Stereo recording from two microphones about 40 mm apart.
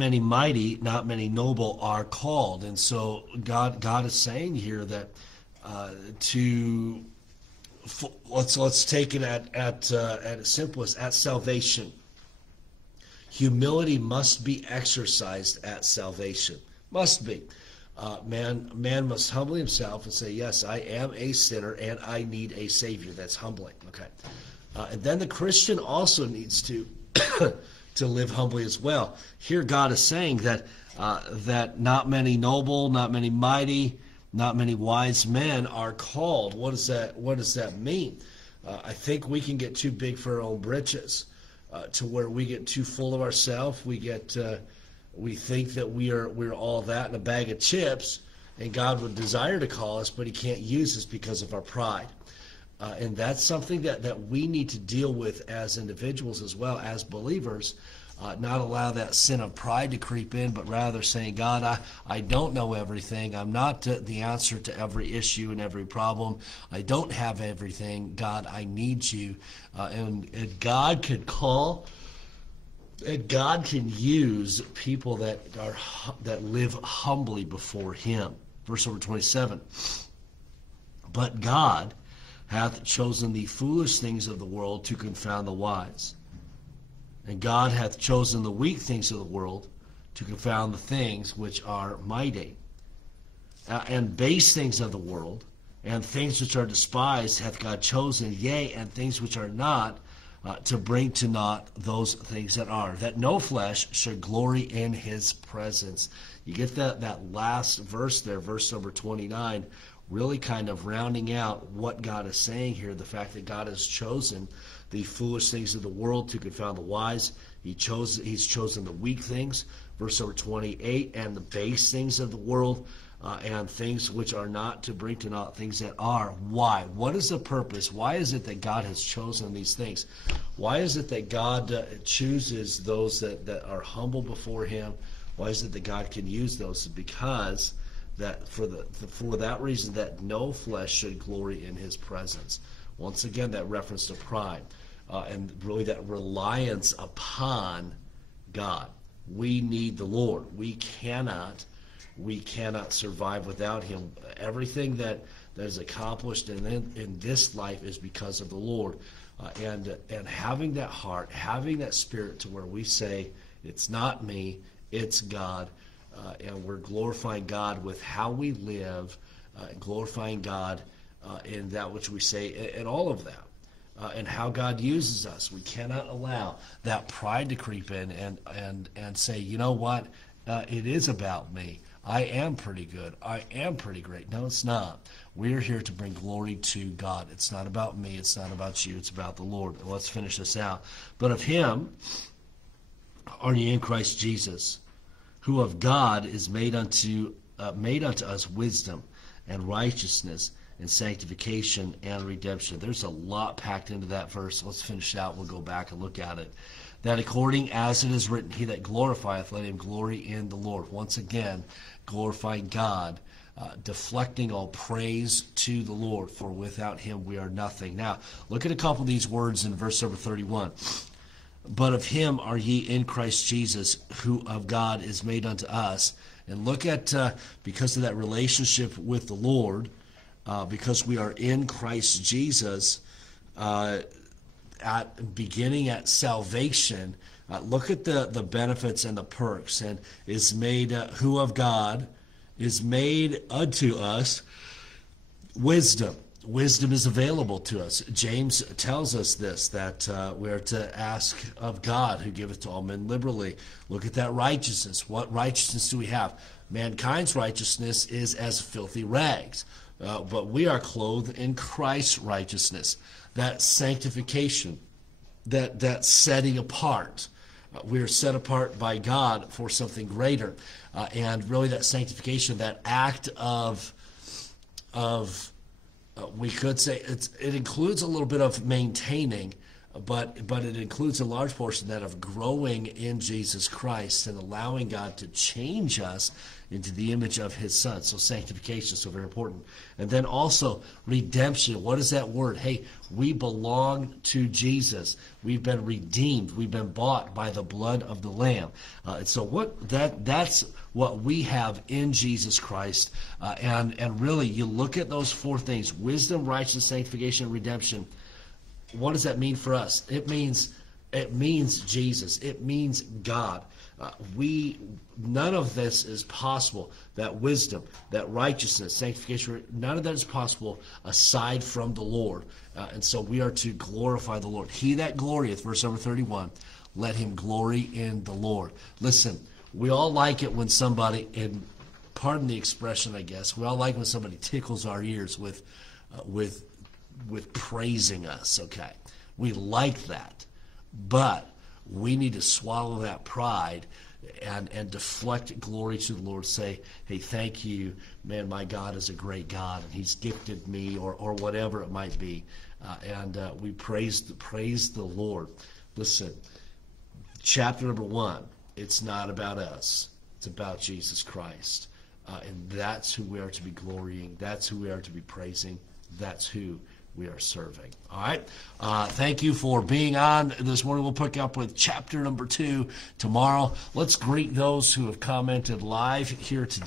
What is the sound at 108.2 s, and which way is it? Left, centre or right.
A man's voice, centre.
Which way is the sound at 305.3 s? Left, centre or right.
Right.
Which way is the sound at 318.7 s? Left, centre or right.
Right.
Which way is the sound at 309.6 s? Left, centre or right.
Centre.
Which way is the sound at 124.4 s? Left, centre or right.
Centre.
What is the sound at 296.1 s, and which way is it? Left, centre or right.
Speech, right.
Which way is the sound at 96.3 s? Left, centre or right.
Right.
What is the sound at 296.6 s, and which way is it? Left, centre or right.
Speech, centre.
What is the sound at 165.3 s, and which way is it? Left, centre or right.
A man's voice, centre.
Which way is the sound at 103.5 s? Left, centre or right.
Centre.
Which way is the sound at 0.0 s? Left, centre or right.
Centre.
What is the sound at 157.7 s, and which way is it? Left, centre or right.
Speech, right.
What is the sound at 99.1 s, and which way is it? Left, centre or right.
Speech, right.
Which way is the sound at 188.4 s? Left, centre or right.
Centre.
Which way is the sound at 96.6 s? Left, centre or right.
Centre.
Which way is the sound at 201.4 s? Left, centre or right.
Centre.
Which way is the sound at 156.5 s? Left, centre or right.
Centre.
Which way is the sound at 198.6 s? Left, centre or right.
Centre.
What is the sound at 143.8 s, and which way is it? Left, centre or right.
Speech, right.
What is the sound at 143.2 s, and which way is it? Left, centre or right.
Speech, centre.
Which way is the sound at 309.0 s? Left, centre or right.
Right.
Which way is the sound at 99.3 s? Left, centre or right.
Centre.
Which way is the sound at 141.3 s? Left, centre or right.
Centre.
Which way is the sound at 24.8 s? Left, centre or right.
Centre.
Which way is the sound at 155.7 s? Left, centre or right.
Centre.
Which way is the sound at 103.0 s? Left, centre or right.
Right.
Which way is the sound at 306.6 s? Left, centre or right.
Right.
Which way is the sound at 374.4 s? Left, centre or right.
Right.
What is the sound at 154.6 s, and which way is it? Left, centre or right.
Speech, right.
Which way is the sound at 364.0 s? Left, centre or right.
Centre.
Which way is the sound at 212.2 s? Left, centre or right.
Centre.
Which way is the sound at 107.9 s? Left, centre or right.
Centre.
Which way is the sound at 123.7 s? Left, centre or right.
Right.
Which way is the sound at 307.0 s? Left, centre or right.
Right.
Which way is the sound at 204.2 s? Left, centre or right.
Right.